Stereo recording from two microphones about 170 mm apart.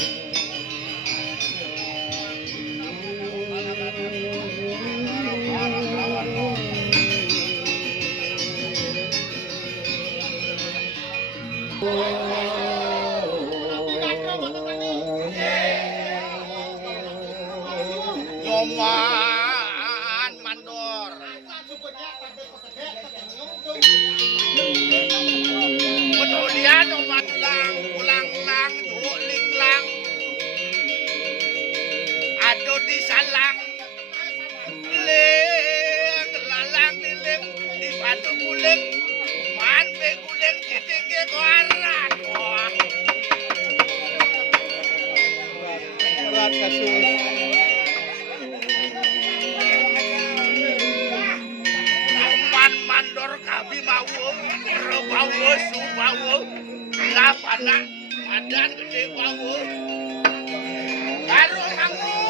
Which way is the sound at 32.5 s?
10° left (ahead or behind).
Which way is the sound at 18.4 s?
20° left (ahead or behind).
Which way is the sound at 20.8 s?
Centre (ahead or behind).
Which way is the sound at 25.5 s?
20° left (ahead or behind).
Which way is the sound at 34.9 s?
5° left (ahead or behind).